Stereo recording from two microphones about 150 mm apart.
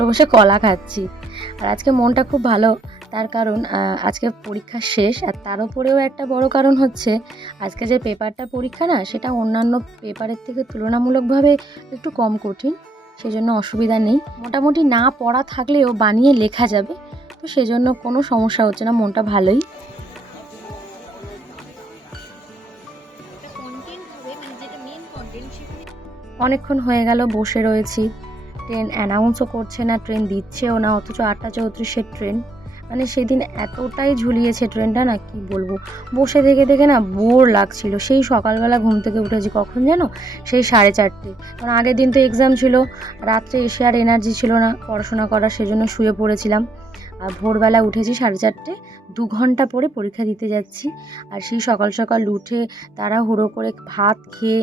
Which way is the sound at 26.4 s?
20° right (ahead or behind).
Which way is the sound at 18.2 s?
30° right (ahead or behind).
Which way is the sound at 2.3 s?
40° right (ahead or behind).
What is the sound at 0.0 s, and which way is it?
Speech, 30° right (ahead or behind).